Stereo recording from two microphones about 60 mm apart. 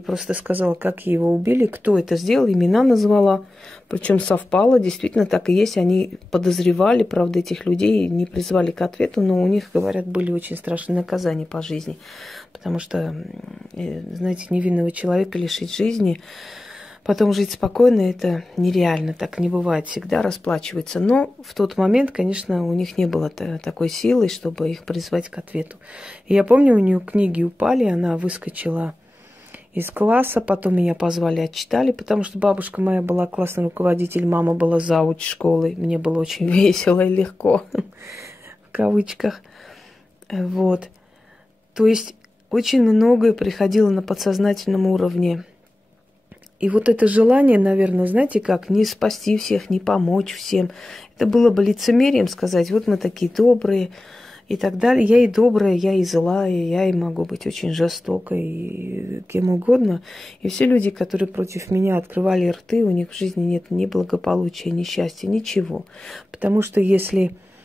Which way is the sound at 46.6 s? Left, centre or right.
Right.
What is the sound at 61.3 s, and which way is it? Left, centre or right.
Speech, right.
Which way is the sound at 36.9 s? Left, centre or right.
Left.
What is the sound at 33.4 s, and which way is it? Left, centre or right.
Speech, right.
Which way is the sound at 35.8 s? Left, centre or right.
Centre.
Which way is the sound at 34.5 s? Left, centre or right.
Right.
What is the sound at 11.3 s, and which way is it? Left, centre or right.
Speech, centre.